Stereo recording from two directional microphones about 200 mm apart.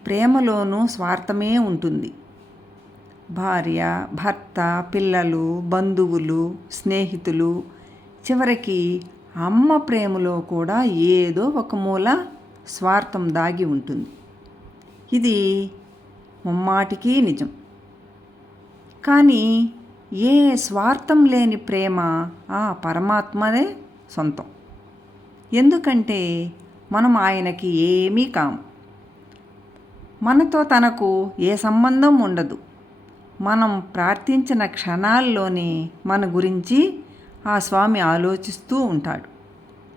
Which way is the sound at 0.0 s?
15° right (ahead or behind).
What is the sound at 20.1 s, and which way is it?
A woman's voice, 10° right (ahead or behind).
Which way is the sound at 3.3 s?
15° right (ahead or behind).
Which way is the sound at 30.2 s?
10° right (ahead or behind).